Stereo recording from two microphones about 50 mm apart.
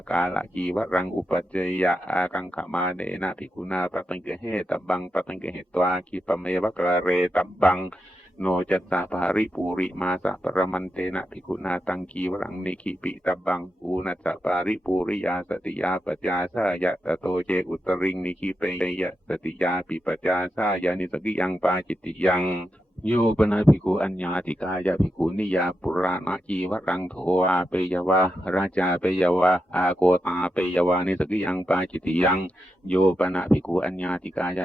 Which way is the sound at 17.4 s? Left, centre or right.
Left.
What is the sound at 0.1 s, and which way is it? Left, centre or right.
Speech, left.